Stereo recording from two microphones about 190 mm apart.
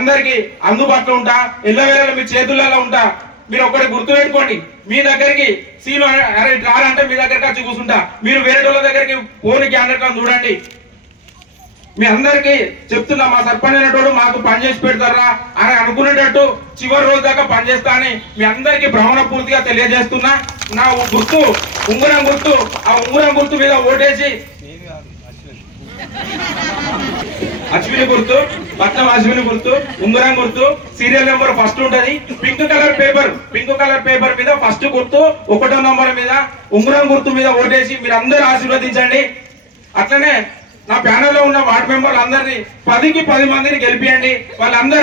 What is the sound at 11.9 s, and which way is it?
Speech, 50° left (ahead or behind).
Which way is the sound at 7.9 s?
50° left (ahead or behind).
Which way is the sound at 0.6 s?
50° left (ahead or behind).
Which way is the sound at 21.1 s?
50° left (ahead or behind).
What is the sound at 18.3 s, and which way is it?
Speech, 55° left (ahead or behind).